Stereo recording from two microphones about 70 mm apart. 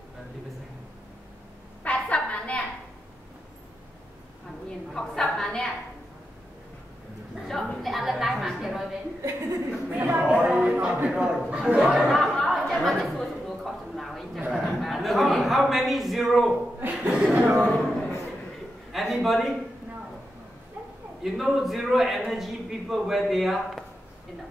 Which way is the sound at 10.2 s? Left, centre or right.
Centre.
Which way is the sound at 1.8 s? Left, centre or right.
Centre.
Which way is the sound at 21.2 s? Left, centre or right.
Centre.